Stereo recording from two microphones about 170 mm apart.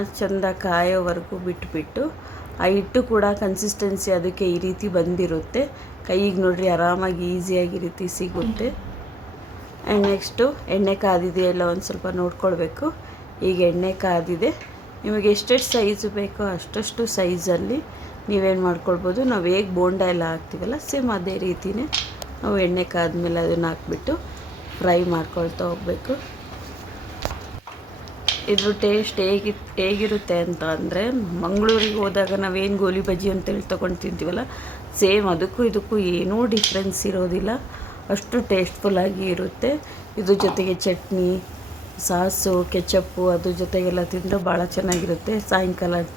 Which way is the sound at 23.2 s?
20° left (ahead or behind).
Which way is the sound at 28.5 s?
10° left (ahead or behind).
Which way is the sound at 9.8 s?
15° left (ahead or behind).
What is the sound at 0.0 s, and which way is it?
Speech, 15° left (ahead or behind).